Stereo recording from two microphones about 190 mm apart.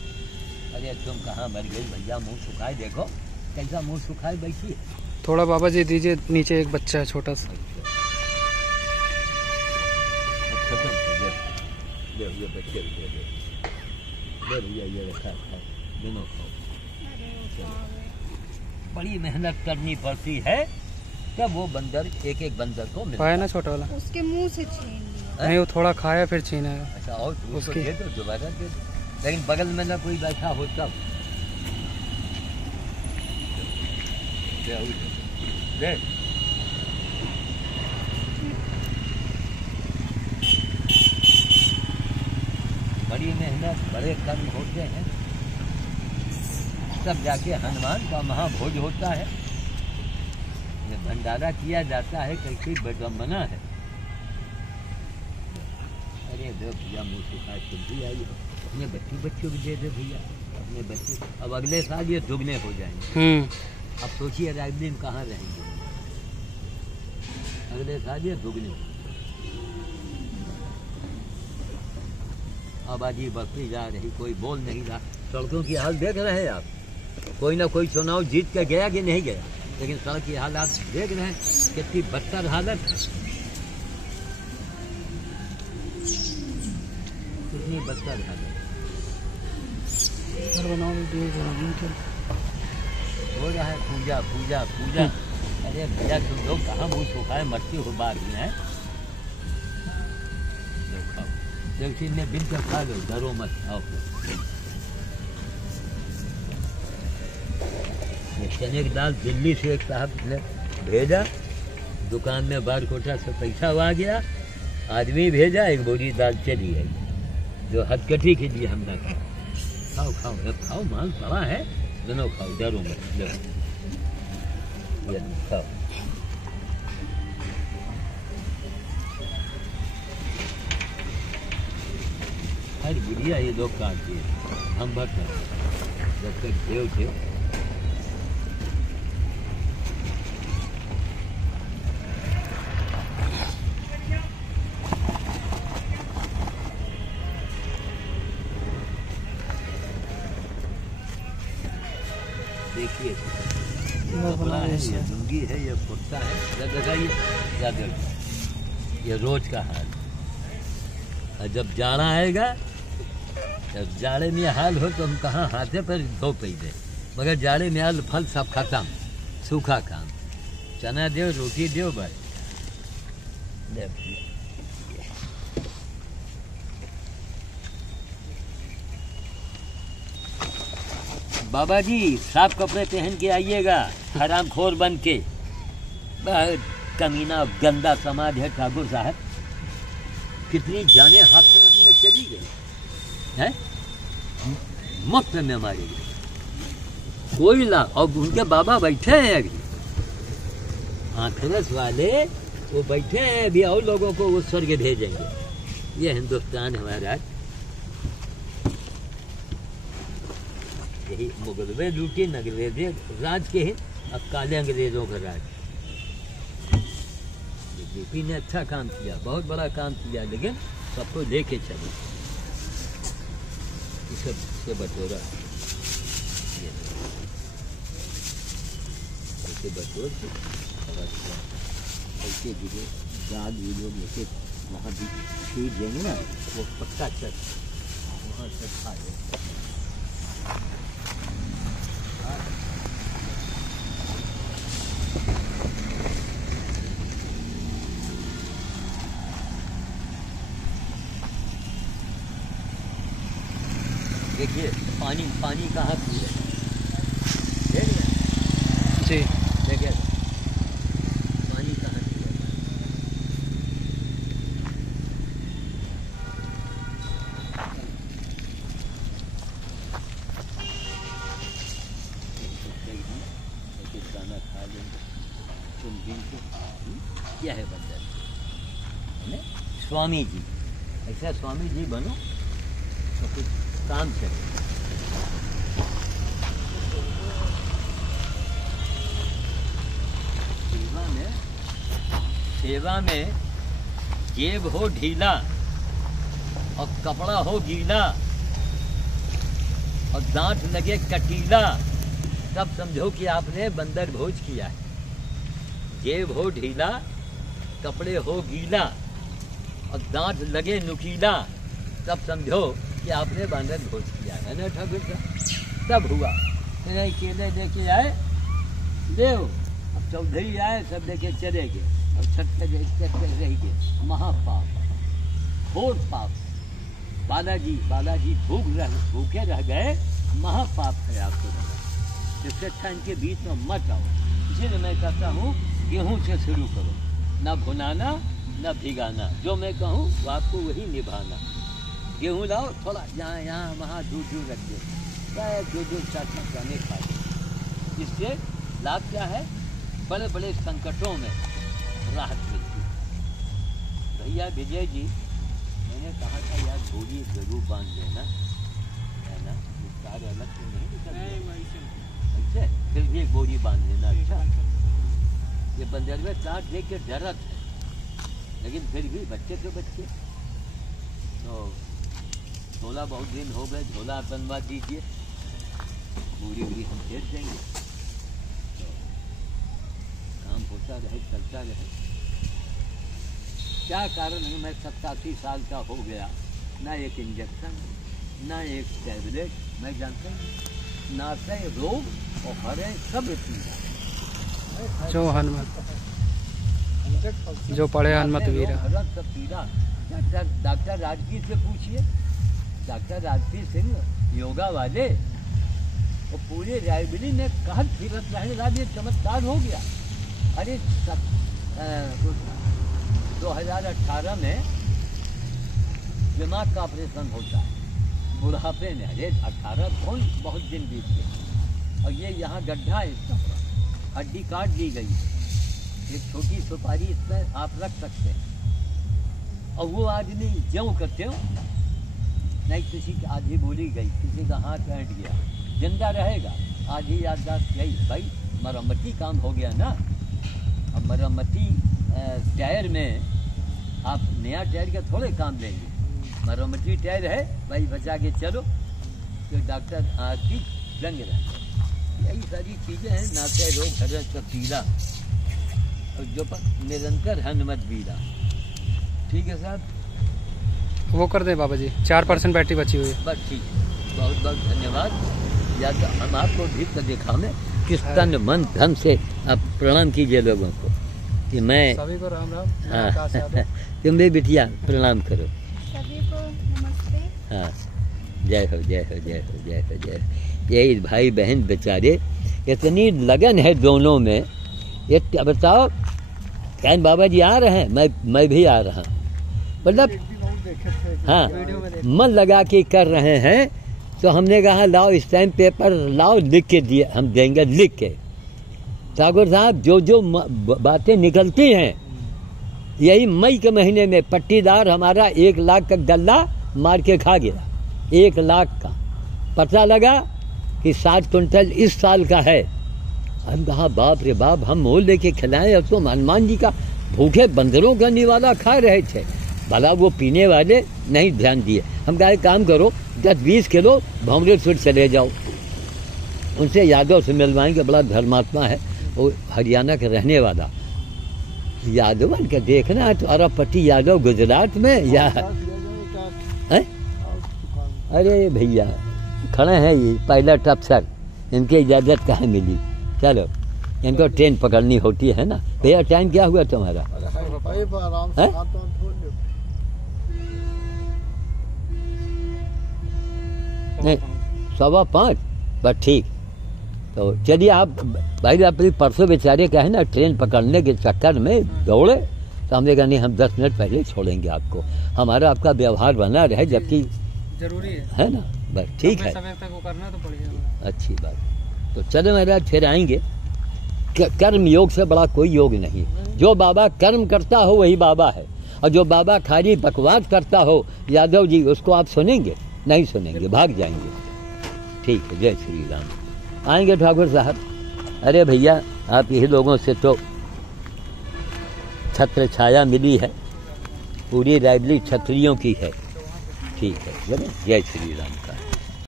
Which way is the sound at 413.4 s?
10° right (ahead or behind).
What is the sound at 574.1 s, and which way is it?
Speech, 40° right (ahead or behind).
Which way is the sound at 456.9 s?
Centre (ahead or behind).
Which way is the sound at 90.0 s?
25° right (ahead or behind).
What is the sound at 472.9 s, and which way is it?
Speech, 40° right (ahead or behind).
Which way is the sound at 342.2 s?
Centre (ahead or behind).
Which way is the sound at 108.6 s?
Centre (ahead or behind).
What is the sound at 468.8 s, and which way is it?
Speech, 25° right (ahead or behind).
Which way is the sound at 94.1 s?
5° right (ahead or behind).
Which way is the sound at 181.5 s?
Centre (ahead or behind).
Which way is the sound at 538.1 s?
50° right (ahead or behind).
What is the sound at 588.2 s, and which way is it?
Speech, 30° right (ahead or behind).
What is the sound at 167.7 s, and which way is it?
Speech, 10° left (ahead or behind).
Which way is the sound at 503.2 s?
55° right (ahead or behind).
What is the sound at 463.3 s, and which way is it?
Speech, 5° left (ahead or behind).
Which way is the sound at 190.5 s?
Centre (ahead or behind).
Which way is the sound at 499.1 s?
40° right (ahead or behind).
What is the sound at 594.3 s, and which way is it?
A man's voice, 30° right (ahead or behind).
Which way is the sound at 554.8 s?
45° right (ahead or behind).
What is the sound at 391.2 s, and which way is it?
Speech, 10° right (ahead or behind).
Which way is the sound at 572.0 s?
55° right (ahead or behind).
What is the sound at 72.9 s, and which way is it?
Speech, 5° right (ahead or behind).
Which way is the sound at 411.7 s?
10° right (ahead or behind).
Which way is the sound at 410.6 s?
5° right (ahead or behind).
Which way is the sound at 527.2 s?
45° right (ahead or behind).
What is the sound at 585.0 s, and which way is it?
Speech, 50° right (ahead or behind).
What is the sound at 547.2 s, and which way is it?
Speech, 30° left (ahead or behind).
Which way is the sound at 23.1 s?
10° right (ahead or behind).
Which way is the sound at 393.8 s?
40° right (ahead or behind).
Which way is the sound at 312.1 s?
Centre (ahead or behind).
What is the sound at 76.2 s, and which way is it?
Speech, 15° left (ahead or behind).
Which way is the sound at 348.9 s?
Centre (ahead or behind).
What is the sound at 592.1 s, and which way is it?
Speech, 20° right (ahead or behind).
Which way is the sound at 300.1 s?
5° right (ahead or behind).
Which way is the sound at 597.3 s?
20° right (ahead or behind).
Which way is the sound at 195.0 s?
Centre (ahead or behind).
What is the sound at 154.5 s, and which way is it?
Speech, centre (ahead or behind).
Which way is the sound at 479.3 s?
45° right (ahead or behind).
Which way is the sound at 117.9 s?
5° right (ahead or behind).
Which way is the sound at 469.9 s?
45° right (ahead or behind).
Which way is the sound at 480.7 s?
45° right (ahead or behind).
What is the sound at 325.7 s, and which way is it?
Speech, 10° right (ahead or behind).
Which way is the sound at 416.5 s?
5° right (ahead or behind).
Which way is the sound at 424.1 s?
10° right (ahead or behind).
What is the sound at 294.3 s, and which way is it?
Speech, centre (ahead or behind).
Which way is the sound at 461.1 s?
5° right (ahead or behind).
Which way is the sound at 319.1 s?
20° right (ahead or behind).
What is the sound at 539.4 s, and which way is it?
A man's voice, 25° right (ahead or behind).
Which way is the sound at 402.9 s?
10° right (ahead or behind).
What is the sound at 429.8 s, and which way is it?
Speech, 10° right (ahead or behind).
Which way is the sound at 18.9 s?
10° left (ahead or behind).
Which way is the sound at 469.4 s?
65° right (ahead or behind).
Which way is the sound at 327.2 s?
10° right (ahead or behind).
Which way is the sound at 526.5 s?
50° right (ahead or behind).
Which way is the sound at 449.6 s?
10° right (ahead or behind).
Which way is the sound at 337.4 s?
5° right (ahead or behind).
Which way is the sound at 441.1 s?
10° right (ahead or behind).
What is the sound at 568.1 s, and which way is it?
Speech, 40° right (ahead or behind).